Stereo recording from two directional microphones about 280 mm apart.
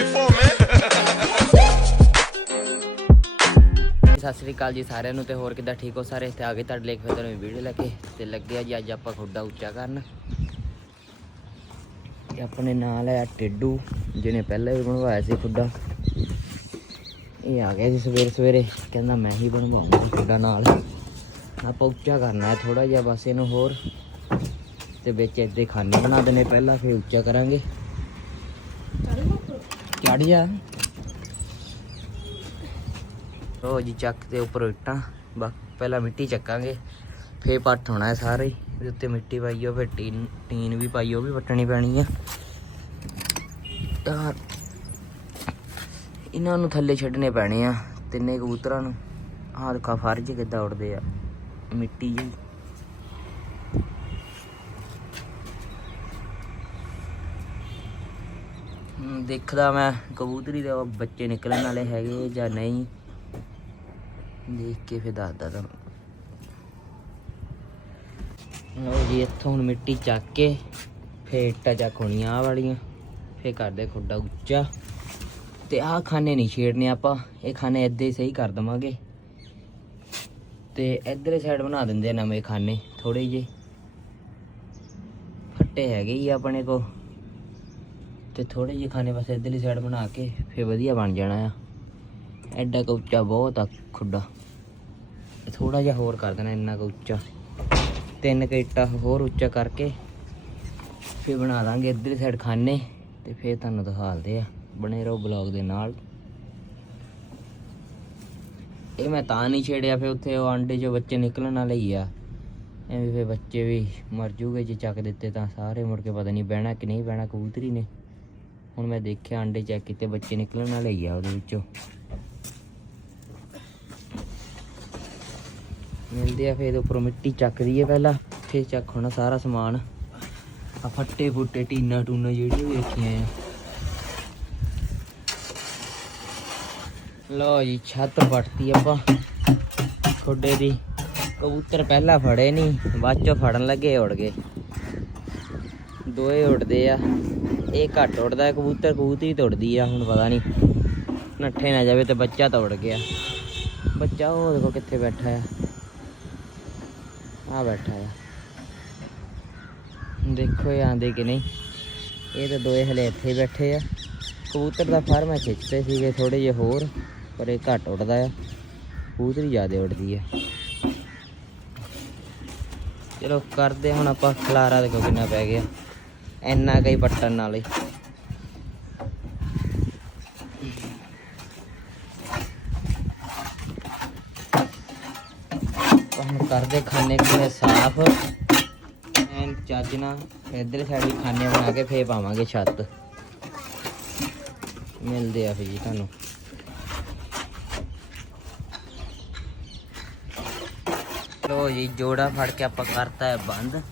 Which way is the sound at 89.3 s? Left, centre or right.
Centre.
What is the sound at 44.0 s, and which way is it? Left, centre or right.
Speech, centre.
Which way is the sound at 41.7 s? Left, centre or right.
Centre.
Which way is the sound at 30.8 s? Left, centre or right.
Centre.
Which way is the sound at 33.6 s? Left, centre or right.
Centre.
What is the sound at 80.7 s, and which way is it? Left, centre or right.
Speech, centre.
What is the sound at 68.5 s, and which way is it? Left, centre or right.
Speech, centre.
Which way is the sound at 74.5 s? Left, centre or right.
Centre.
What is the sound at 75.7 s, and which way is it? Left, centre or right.
Speech, centre.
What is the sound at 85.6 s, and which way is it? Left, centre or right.
Speech, centre.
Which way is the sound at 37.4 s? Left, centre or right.
Centre.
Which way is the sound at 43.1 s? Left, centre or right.
Right.